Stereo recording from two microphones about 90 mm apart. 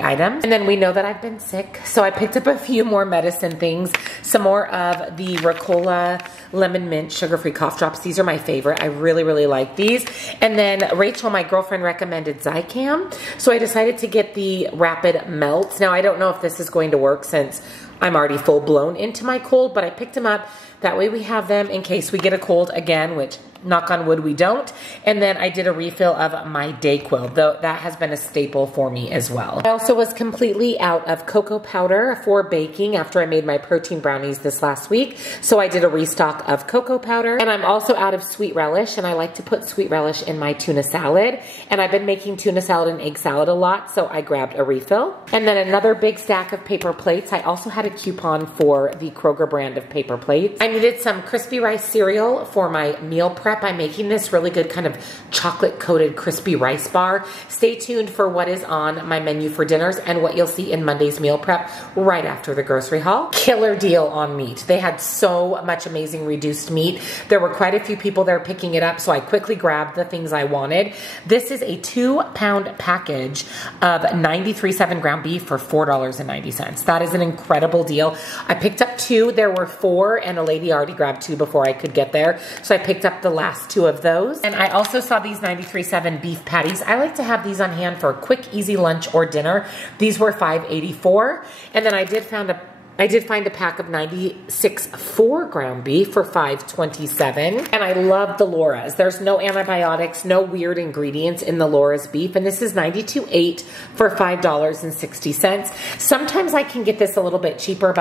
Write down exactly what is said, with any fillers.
items. And then we know that I've been sick, so I picked up a few more medicine things. Some more of the Ricola Lemon Mint Sugar-Free Cough Drops. These are my favorite. I really, really like these. And then Rachel, my girlfriend, recommended Zicam, so I decided to get the Rapid Melts. Now, I don't know if this is going to work since I'm already full-blown into my cold, but I picked them up. That way we have them in case we get a cold again, which, knock on wood, we don't. And then I did a refill of my Dayquil, though that has been a staple for me as well. I also was completely out of cocoa powder for baking after I made my protein brownies this last week. So I did a restock of cocoa powder. And I'm also out of sweet relish, and I like to put sweet relish in my tuna salad. And I've been making tuna salad and egg salad a lot, so I grabbed a refill. And then another big stack of paper plates. I also had a coupon for the Kroger brand of paper plates. I needed some crispy rice cereal for my meal prep. I'm making this really good kind of chocolate coated crispy rice bar. Stay tuned for what is on my menu for dinners and what you'll see in Monday's meal prep right after the grocery haul. Killer deal on meat. They had so much amazing reduced meat. There were quite a few people there picking it up, so I quickly grabbed the things I wanted. This is a two pound package of ninety-three seven ground beef for four dollars and ninety cents. That is an incredible deal. I picked up two. There were four, and a lady already grabbed two before I could get there, so I picked up the last two of those. And I also saw these ninety-three seven beef patties. I like to have these on hand for a quick, easy lunch or dinner. These were five eighty-four, and then I did found a I did find a pack of ninety-six four ground beef for five twenty-seven, and I love the Laura's. There's no antibiotics, no weird ingredients in the Laura's beef, and this is ninety-two eight for five dollars and sixty cents. Sometimes I can get this a little bit cheaper, but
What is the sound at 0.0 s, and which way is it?
A woman's voice, centre (ahead or behind).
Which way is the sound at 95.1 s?
Centre (ahead or behind).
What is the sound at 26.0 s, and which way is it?
A woman's voice, 55° left (ahead or behind).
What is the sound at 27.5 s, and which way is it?
A woman's voice, 5° left (ahead or behind).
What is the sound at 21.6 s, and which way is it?
A woman's voice, 5° left (ahead or behind).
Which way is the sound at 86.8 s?
Centre (ahead or behind).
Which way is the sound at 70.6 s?
5° left (ahead or behind).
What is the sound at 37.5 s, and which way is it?
A woman's voice, 15° left (ahead or behind).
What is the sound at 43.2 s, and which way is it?
Speech, 15° left (ahead or behind).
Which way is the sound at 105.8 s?
10° left (ahead or behind).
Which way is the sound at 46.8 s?
20° left (ahead or behind).